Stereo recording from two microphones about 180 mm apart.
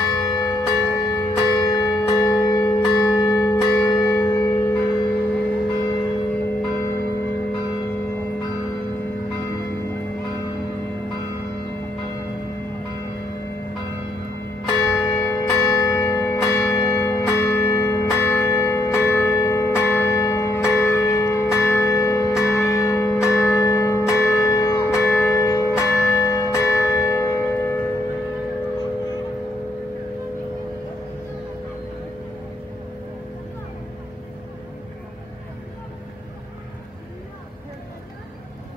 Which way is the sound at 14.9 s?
15° left (ahead or behind).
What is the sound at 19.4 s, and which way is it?
Church bell, 15° left (ahead or behind).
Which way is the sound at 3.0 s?
15° left (ahead or behind).